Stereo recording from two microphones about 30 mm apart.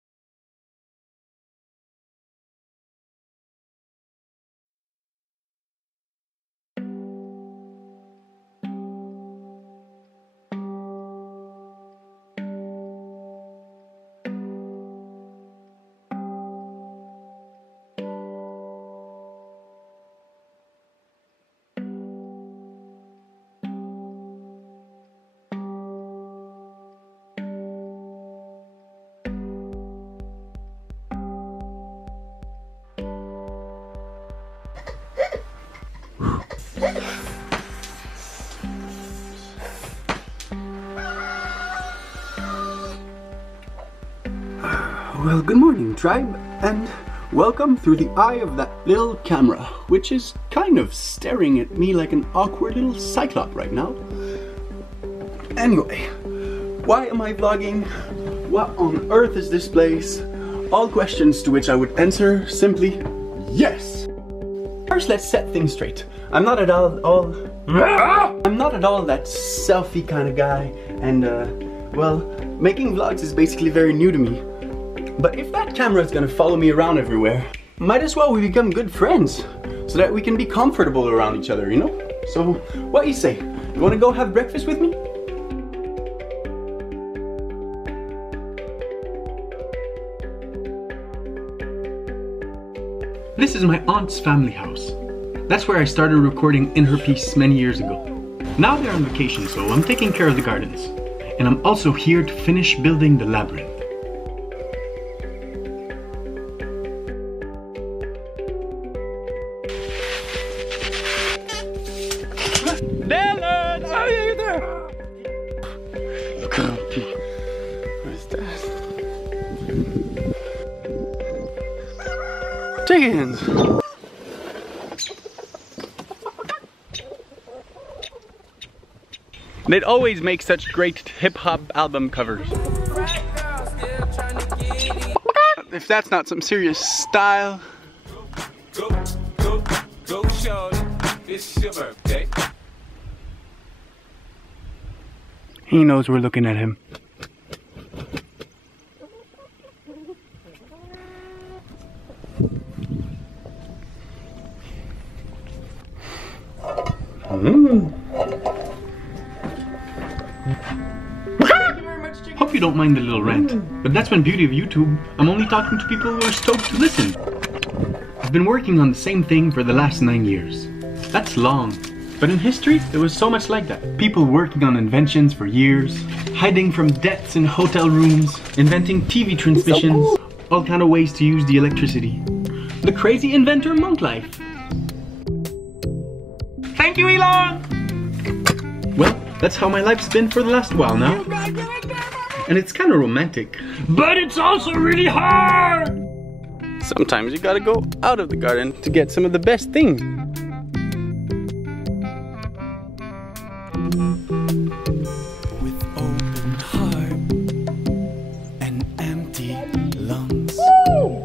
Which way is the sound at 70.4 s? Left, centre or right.
Centre.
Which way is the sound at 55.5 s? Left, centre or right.
Centre.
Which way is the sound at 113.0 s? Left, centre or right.
Centre.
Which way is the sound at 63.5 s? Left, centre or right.
Centre.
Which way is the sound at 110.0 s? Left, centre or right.
Centre.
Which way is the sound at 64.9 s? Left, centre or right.
Centre.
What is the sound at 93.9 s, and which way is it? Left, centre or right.
Speech, centre.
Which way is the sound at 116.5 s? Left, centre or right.
Centre.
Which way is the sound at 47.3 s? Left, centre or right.
Centre.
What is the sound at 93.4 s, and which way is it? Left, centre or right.
Speech, centre.